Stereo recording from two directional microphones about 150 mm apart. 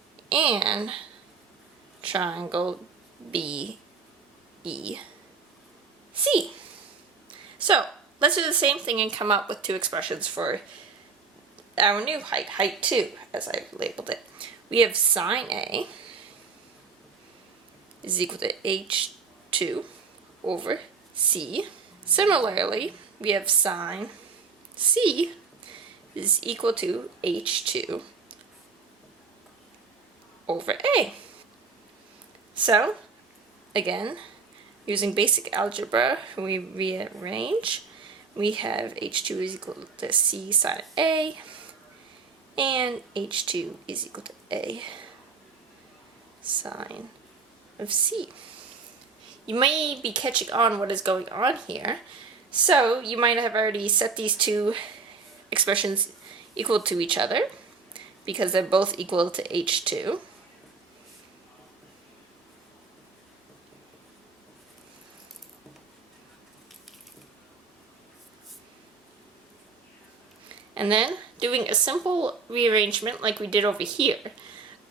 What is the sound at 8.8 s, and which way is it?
Speech, 30° right (ahead or behind).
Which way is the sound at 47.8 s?
35° right (ahead or behind).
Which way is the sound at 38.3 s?
30° right (ahead or behind).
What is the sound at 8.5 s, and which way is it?
A woman's voice, 10° right (ahead or behind).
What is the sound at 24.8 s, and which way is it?
A woman's voice, 35° right (ahead or behind).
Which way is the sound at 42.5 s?
30° right (ahead or behind).